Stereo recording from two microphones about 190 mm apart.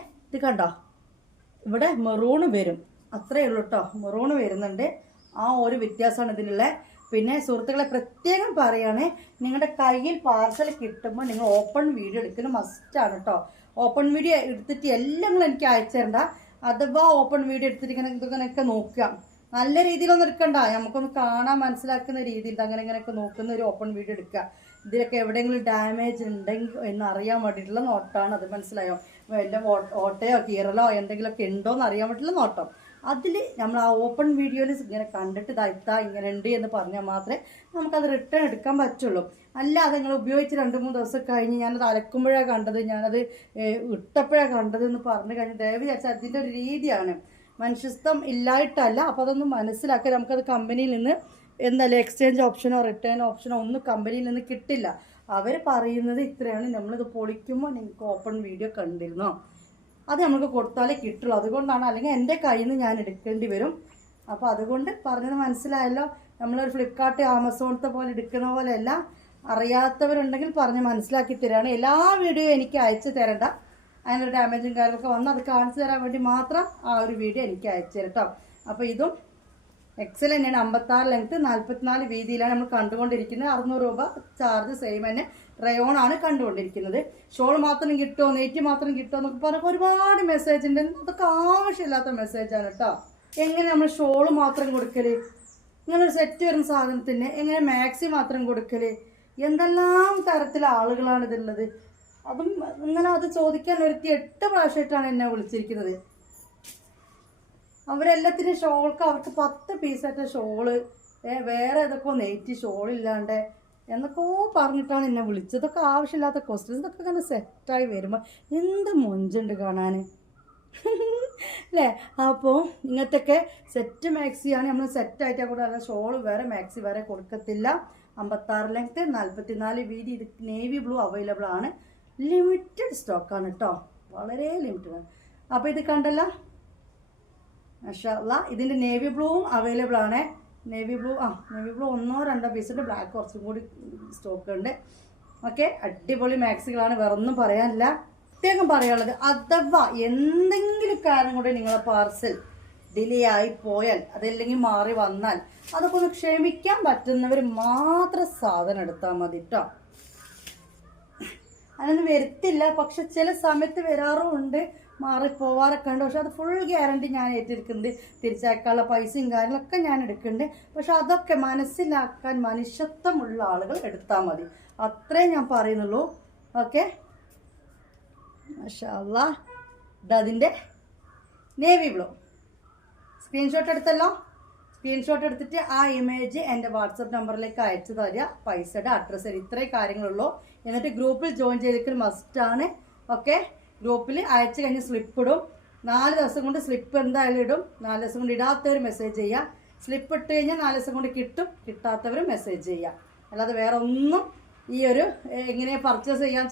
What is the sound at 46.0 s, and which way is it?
A woman's voice, 15° right (ahead or behind).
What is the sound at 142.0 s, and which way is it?
A woman's voice, 20° right (ahead or behind).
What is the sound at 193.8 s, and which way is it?
A woman's voice, 15° right (ahead or behind).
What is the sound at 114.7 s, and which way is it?
A woman's voice, 25° right (ahead or behind).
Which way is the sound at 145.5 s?
15° right (ahead or behind).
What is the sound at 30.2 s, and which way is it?
A woman's voice, 20° right (ahead or behind).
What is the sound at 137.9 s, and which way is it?
A woman's voice, 15° right (ahead or behind).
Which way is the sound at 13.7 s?
20° right (ahead or behind).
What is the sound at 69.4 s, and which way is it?
A woman's voice, 15° right (ahead or behind).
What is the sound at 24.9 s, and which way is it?
A woman's voice, 15° right (ahead or behind).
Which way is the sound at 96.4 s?
20° right (ahead or behind).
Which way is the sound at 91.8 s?
20° right (ahead or behind).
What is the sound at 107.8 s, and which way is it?
A woman's voice, 15° right (ahead or behind).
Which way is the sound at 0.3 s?
25° right (ahead or behind).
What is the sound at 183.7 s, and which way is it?
A woman's voice, 15° right (ahead or behind).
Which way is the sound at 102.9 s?
15° right (ahead or behind).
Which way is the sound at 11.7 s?
15° right (ahead or behind).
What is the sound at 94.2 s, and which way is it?
A woman's voice, 15° right (ahead or behind).